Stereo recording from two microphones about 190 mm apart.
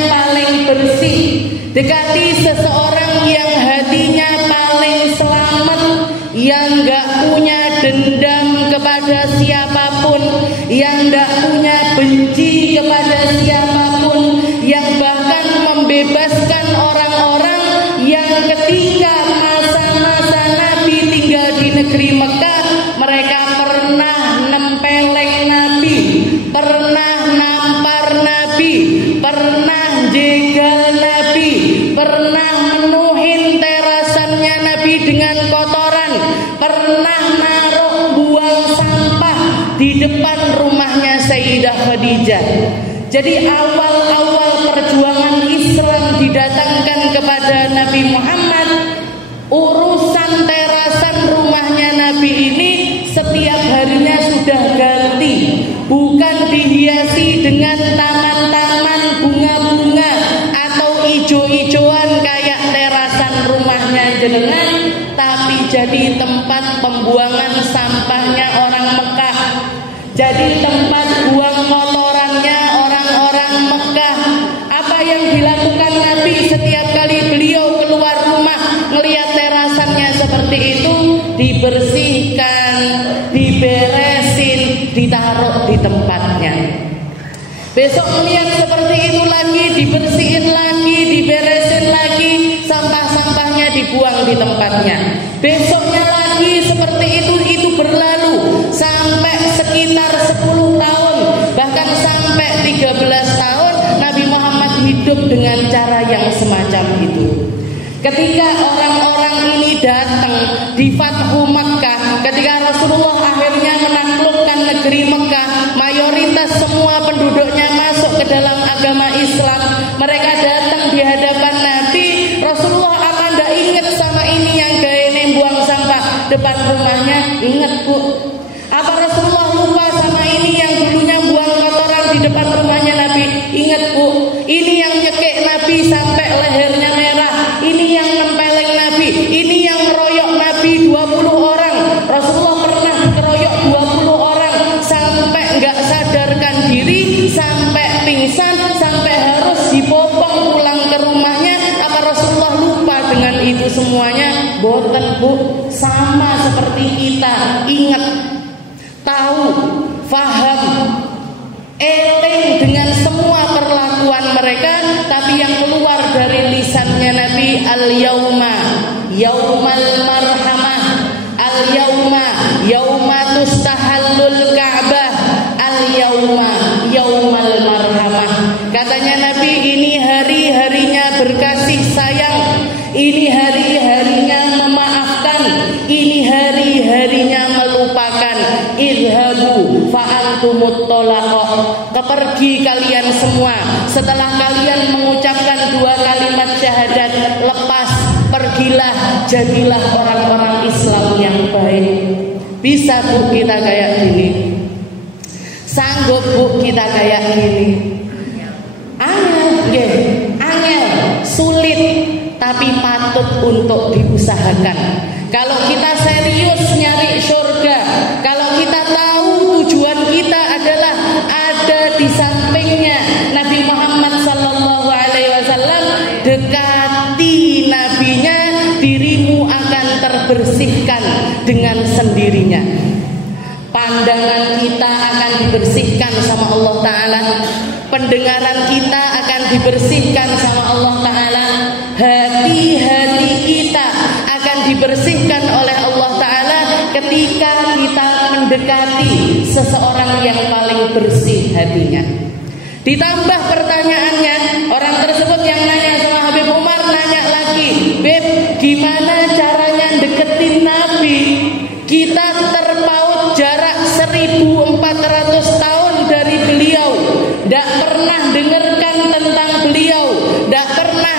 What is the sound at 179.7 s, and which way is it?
Music, 45° left (ahead or behind).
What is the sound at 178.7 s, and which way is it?
Mantra, 50° left (ahead or behind).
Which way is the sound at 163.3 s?
45° left (ahead or behind).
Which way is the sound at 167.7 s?
45° left (ahead or behind).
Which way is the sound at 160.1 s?
50° left (ahead or behind).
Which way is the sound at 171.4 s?
50° left (ahead or behind).